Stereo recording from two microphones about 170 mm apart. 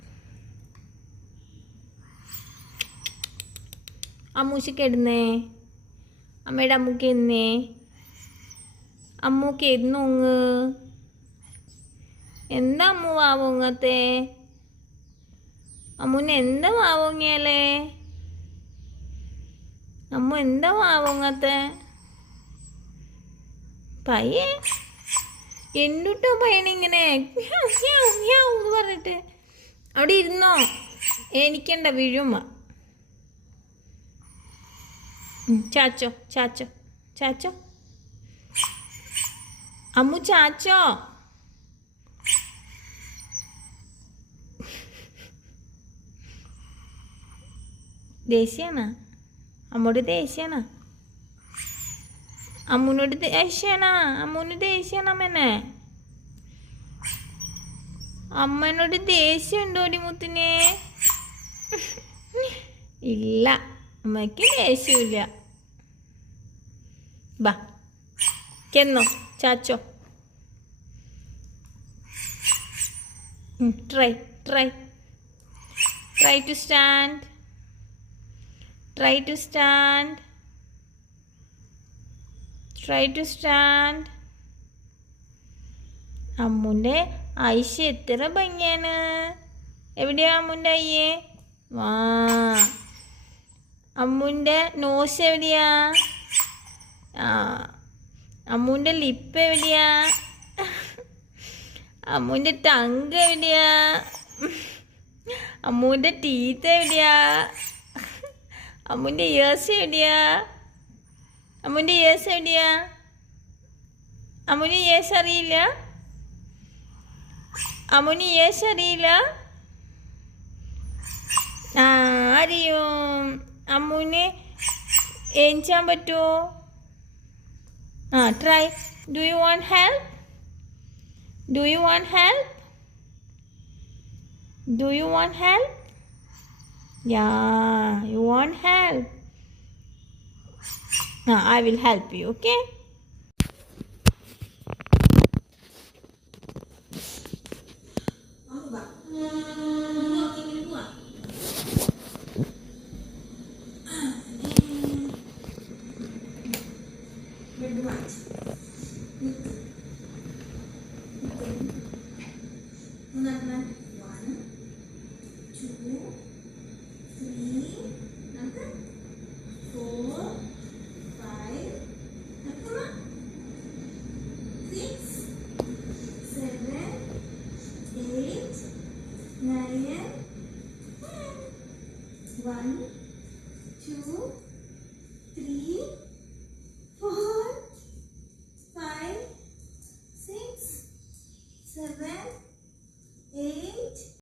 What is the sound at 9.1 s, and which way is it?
A woman's voice, 40° right (ahead or behind).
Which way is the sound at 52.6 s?
40° right (ahead or behind).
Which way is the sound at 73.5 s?
40° right (ahead or behind).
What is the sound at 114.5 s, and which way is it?
A woman's voice, 40° right (ahead or behind).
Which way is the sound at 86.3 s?
40° right (ahead or behind).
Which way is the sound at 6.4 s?
40° right (ahead or behind).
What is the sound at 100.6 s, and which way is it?
Gasp, 35° right (ahead or behind).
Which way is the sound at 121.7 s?
40° right (ahead or behind).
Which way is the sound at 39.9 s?
45° right (ahead or behind).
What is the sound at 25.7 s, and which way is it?
Speech, 45° right (ahead or behind).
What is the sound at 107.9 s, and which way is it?
A woman's voice, 40° right (ahead or behind).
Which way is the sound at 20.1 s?
35° right (ahead or behind).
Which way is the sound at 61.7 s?
50° right (ahead or behind).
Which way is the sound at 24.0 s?
35° right (ahead or behind).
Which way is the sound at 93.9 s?
40° right (ahead or behind).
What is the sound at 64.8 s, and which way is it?
Speech, 40° right (ahead or behind).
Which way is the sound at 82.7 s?
40° right (ahead or behind).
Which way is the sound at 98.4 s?
40° right (ahead or behind).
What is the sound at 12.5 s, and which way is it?
A woman's voice, 40° right (ahead or behind).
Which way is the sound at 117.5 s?
40° right (ahead or behind).